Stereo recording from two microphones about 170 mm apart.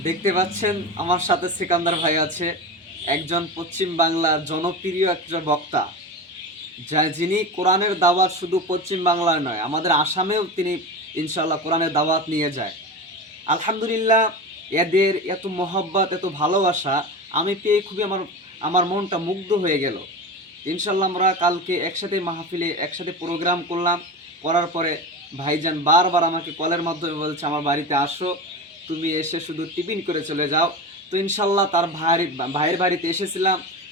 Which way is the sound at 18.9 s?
25° right (ahead or behind).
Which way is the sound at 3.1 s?
45° right (ahead or behind).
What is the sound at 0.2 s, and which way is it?
Speech, 45° right (ahead or behind).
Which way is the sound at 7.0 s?
45° right (ahead or behind).